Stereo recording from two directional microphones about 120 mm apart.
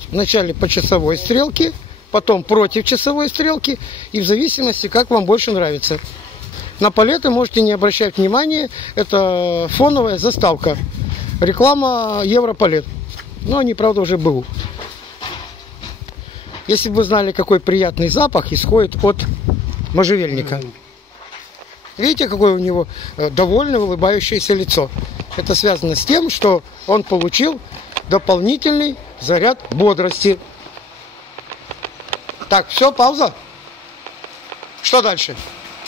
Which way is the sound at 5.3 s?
45° left (ahead or behind).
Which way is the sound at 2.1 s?
35° left (ahead or behind).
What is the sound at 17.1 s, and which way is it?
Speech, 35° left (ahead or behind).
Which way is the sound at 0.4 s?
40° left (ahead or behind).